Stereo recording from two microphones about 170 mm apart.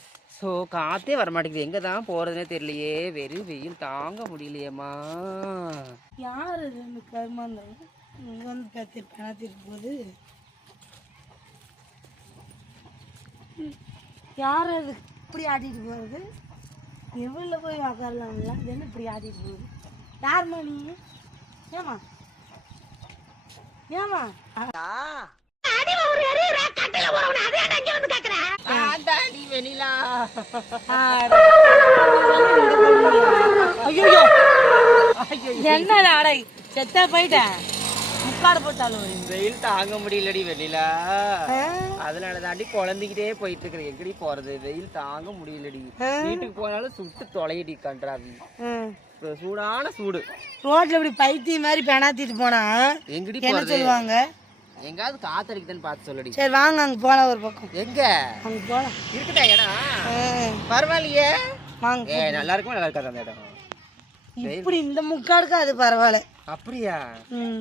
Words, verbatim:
So காற்றே வரமாட்டேங்குது, எங்கே தான் போகிறதுனே தெரியலையே, வெறும் வெயில் தாங்க முடியலையேம்மா. யார் இது கருமாந்தம் இங்கே வந்து பேத்தி பேனாத்திட்டு போகுது? யார் அது இப்படி ஆட்டிகிட்டு போகிறது? எவ்வளோ போய் உக்காரலாம்ல, அது என்ன இப்படி ஆட்டிகிட்டு போகுது? யாருமா நீ? ஏமா ஏமா என்ன ஆடை செத்த போயிட்டேன், முக்காடு போட்டாலும் வெயில் தாங்க முடியலடி வெண்ணிலா. அதனால தாண்டி குழந்தைகிட்டே போயிட்டு இருக்கிற, எங்கடி போறது, வெயில் தாங்க முடியலடி. வீட்டுக்கு போனாலும் சுட்டு தொலையடி கன்றாவி, சூடான சூடு. ரோட்ல இப்படி பைத்திய மாதிரி பெணாத்திட்டு போனா எங்கடி என்ன சொல்லுவாங்க? எங்காவது காத்தடிக்குதுன்னு பார்த்து சொல்லடி. சரி வாங்க அங்க போலாம், ஒரு பக்கம். எங்க அங்க போலாம்? இருக்குதா இடம்? பரவாயில்லையே வாங்க. ஏ நல்லா இருக்குமா நல்லா இருக்காது அந்த இடம்? இப்படி இந்த முக்காடுக்கு அது பரவாயில்ல. அப்படியா?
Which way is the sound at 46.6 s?
25° right (ahead or behind).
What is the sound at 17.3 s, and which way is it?
Speech, 30° left (ahead or behind).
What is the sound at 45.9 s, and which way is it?
Speech, 15° left (ahead or behind).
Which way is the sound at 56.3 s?
5° left (ahead or behind).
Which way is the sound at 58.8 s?
30° left (ahead or behind).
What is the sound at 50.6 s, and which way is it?
Speech, 15° left (ahead or behind).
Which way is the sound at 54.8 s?
5° right (ahead or behind).